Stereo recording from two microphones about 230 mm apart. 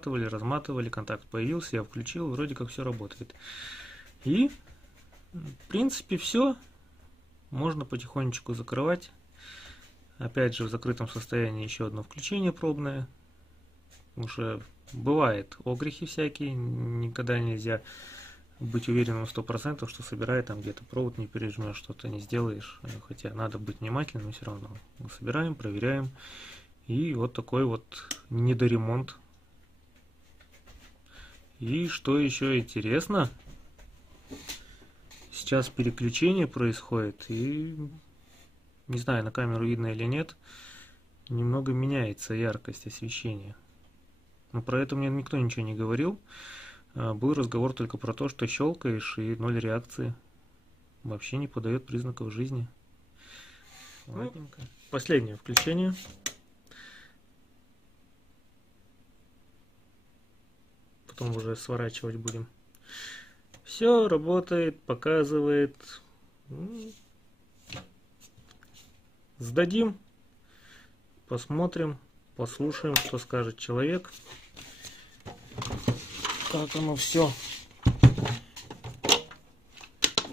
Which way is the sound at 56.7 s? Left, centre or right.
Centre.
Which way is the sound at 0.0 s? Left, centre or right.
Centre.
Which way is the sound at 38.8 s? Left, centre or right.
Centre.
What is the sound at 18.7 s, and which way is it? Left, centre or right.
Speech, centre.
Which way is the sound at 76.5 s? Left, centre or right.
Centre.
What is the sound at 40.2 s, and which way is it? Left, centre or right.
Speech, centre.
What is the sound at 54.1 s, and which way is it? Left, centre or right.
Speech, centre.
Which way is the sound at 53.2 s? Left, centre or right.
Centre.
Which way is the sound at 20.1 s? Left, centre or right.
Centre.